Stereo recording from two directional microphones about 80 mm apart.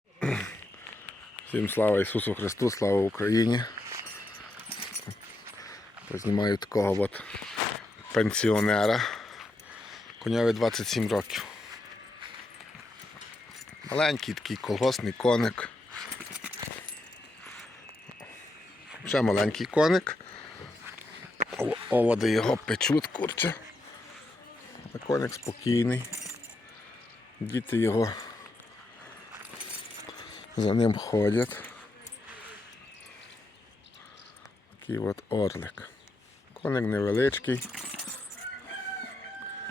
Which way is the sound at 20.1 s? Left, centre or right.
Centre.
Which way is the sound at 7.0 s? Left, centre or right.
Centre.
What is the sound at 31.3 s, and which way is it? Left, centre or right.
Speech, left.